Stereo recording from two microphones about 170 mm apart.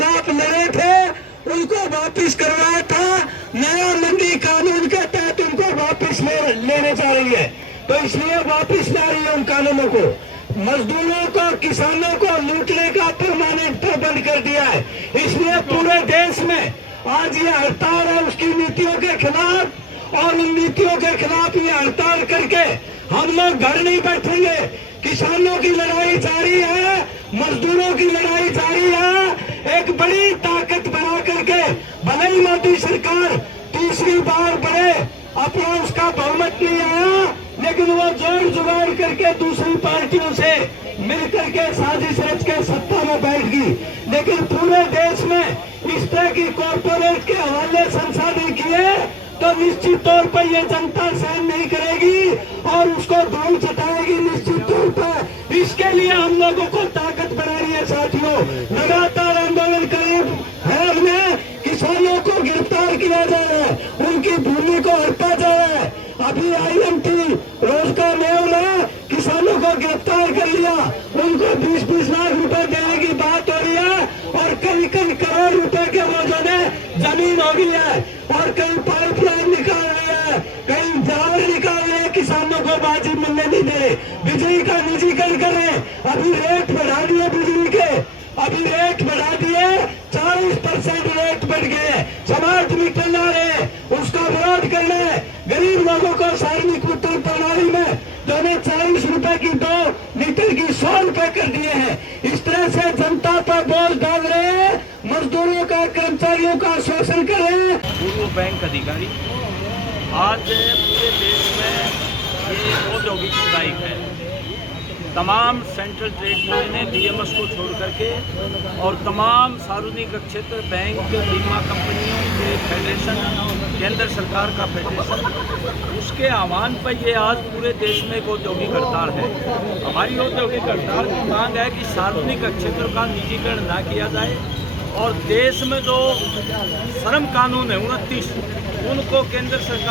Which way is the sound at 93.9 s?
35° left (ahead or behind).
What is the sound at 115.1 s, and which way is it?
Speech, 10° right (ahead or behind).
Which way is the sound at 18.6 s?
35° left (ahead or behind).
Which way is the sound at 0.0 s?
45° left (ahead or behind).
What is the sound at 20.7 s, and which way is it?
A man's voice, 35° left (ahead or behind).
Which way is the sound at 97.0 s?
35° left (ahead or behind).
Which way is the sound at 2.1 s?
65° left (ahead or behind).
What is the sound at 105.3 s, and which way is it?
A man's voice, 40° left (ahead or behind).